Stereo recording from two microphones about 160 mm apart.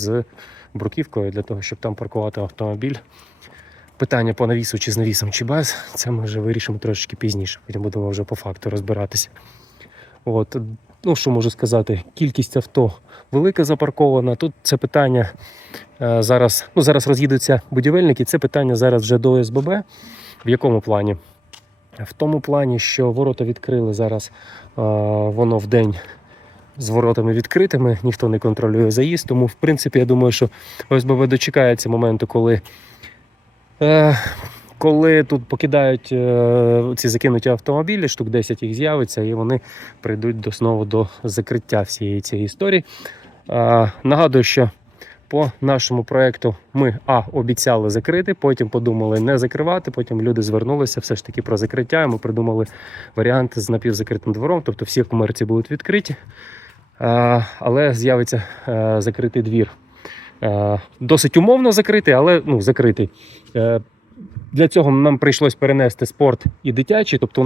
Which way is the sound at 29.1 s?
5° left (ahead or behind).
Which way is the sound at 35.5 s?
35° right (ahead or behind).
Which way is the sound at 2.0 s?
15° right (ahead or behind).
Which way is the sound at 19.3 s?
35° right (ahead or behind).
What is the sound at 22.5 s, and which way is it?
Speech, 15° right (ahead or behind).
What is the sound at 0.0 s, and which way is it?
Speech, 20° right (ahead or behind).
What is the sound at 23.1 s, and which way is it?
Speech, 40° right (ahead or behind).